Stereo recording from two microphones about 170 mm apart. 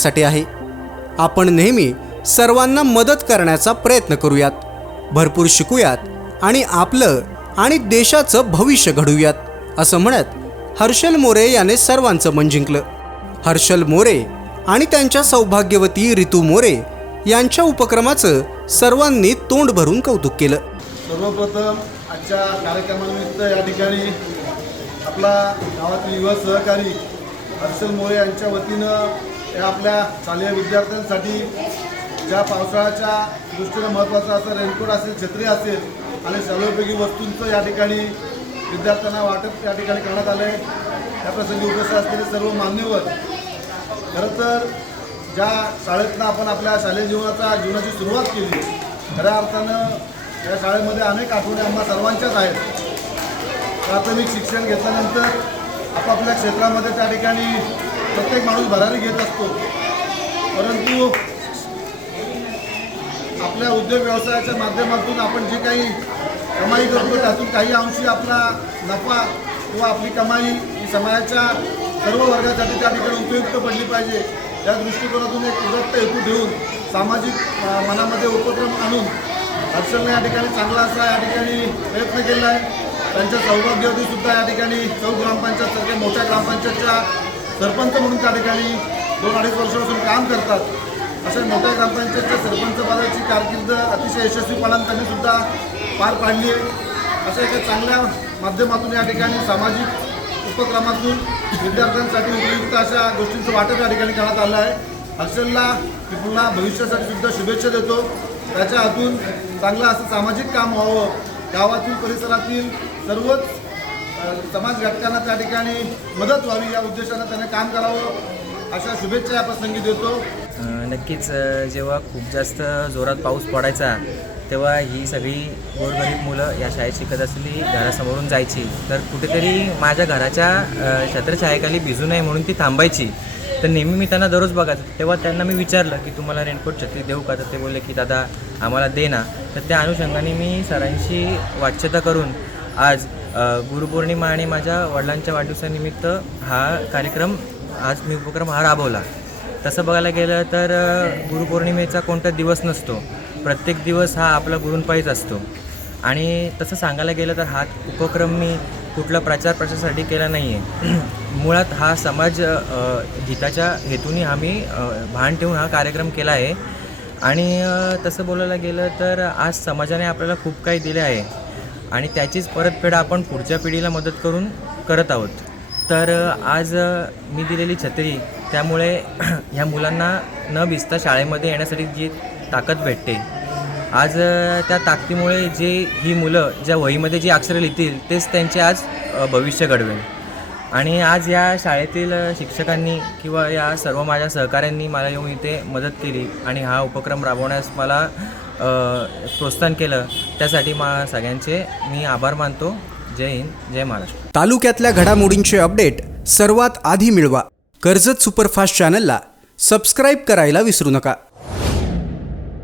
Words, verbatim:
साठी आहे। आपण नेहमी सर्वांना मदत करण्याचा प्रयत्न करूयात, भरपूर शिकूयात आणि आपलं आणि देशाचं भविष्य घडवूयात, असं म्हणत हर्षल मोरे याने सर्वांचं मन जिंकलं। हर्षल मोरे आणि त्यांच्या सौभाग्यवती रितू मोरे यांच्या उपक्रमाचं सर्वांनी तोंड भरून कौतुक केलं। सर्वप्रथम आजच्या कार्यक्रमानिमित्त या ठिकाणी आपला गावातील युवा सहकारी हर्षल मोरे यांच्या वतीनं या आपल्या शालेय विद्यार्थ्यांसाठी ज्या पावसाळ्याच्या दृष्टीनं महत्त्वाचं असं रेनकोट असेल, छत्री असेल आणि सर्वोपयोगी वस्तूंचं या ठिकाणी विद्यार्थ्यांना वाटप या ठिकाणी करण्यात आलं आहे। त्या प्रसंगी उपस्थित असलेले सर्व मान्यवर, खरं तर ज्या शाळेतनं आपण आपल्या शालेय जीवनाचा जीवनाची सुरुवात केली, खऱ्या अर्थानं या शाळेमध्ये अनेक आठवणी आम्हा सर्वांच्याच आहेत। प्राथमिक शिक्षण घेतल्यानंतर आपापल्या क्षेत्रामध्ये त्या ठिकाणी प्रत्येक माणूस भरारी घेत असतो, परंतु आपल्या उद्योग व्यवसायाच्या माध्यमातून आपण जे काही कमाई करतो त्यातून काही अंशी आपला नफा किंवा आपली कमाई ही समाजाच्या सर्व वर्गासाठी त्या ठिकाणी उपयुक्त पडली पाहिजे या दृष्टिकोनातून एक उदत्त हेतू ठेवून सामाजिक मनामध्ये उपक्रम आणून हर्षलने या ठिकाणी चांगला असा या ठिकाणी प्रयत्न केला आहे। त्यांच्या सौभाग्यवतीसुद्धा या ठिकाणी चौ ग्रामपंचायतसारख्या मोठ्या ग्रामपंचायतच्या सरपंच म्हणून त्या ठिकाणी दोन अडीच वर्षापासून काम करतात। अशा मोठ्या ग्रामपंचायतच्या सरपंच पदाची कारकीर्द अतिशय यशस्वीपणाने त्यांनी सुद्धा पार पाडली आहे। अशा एका चांगल्या माध्यमातून या ठिकाणी सामाजिक उपक्रमातून विद्यार्थ्यांसाठी उपयुक्त अशा गोष्टींचं वाटप या ठिकाणी करण्यात आलं आहे। हर्षलला मी पुन्हा भविष्यासाठी सुद्धा शुभेच्छा देतो। त्याच्या हातून चांगलं असं सामाजिक काम व्हावं, गावातील परिसरातील सर्वच समाज घटकांना त्या ठिकाणी मदत व्हावी या उद्देशानं त्याने काम करावं अशा शुभेच्छा या प्रसंगी देतो। नक्कीच जेव्हा खूप जास्त जोरात पाऊस पडायचा तेव्हा ही सगळी गोरगरीब मुलं या शाळेत शिकत असलेली घरासमोरून जायची, तर कुठेतरी माझ्या घराच्या छत्रछायेखाली भिजू नये म्हणून ती थांबायची। तर नेहमी मी त्यांना दररोज बघायचं, तेव्हा त्यांना मी विचारलं की तुम्हाला रेनकोट छत्री देऊ का, तर ते बोलले की दादा आम्हाला दे ना। तर त्या अनुषंगाने मी सरांशी वाच्यता करून आज गुरुपौर्णिमा आणि माझ्या वडिलांच्या वाढदिवसानिमित्त हा कार्यक्रम आज मी उपक्रम हा राबवला। तसं बघायला गेलं तर गुरुपौर्णिमेचा कोणता दिवस नसतो, प्रत्येक दिवस हा आपला गुरूंपायीच असतो। आणि तसं सांगायला गेलं तर हा उपक्रम मी कुठला प्रचार प्रसारासाठी केला नाही आहे, मुळात हा समाज हिताच्या हेतूने आम्ही भान ठेवून हा कार्यक्रम केला आहे। आणि तसं बोलायला गेलं तर आज समाजाने आपल्याला खूप काही दिले आहे आणि त्याचीच परतफेड आपण पुढच्या पिढीला मदत करून करत आहोत। तर आज मी दिलेली छत्री त्यामुळे ह्या मुलांना न भिजता शाळेमध्ये येण्यासाठी जी ताकद भेटते, आज त्या ताकदीमुळे जे ही मुलं ज्या वहीमध्ये जी अक्षरं लिहितील तेच त्यांचे आज भविष्य घडवेल। आणि आज या शाळेतील शिक्षकांनी किंवा या सर्व माझ्या सहकाऱ्यांनी मला येऊन इथे मदत केली आणि हा उपक्रम राबवण्यास मला प्रोत्साहन केलं, त्यासाठी मा सगळ्यांचे मी आभार मानतो। जय हिंद, जय महाराष्ट्र। तालुक्यातल्या घडामोडींचे अपडेट सर्वात आधी मिळवा। कर्जत सुपरफास्ट चॅनलला सबस्क्राईब करायला विसरू नका।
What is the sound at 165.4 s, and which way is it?
Speech, 15° left (ahead or behind).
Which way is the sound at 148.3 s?
15° left (ahead or behind).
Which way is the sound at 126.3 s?
15° left (ahead or behind).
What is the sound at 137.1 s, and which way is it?
Speech, 15° left (ahead or behind).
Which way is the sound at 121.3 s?
15° left (ahead or behind).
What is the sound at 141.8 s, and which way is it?
A man's voice, 15° left (ahead or behind).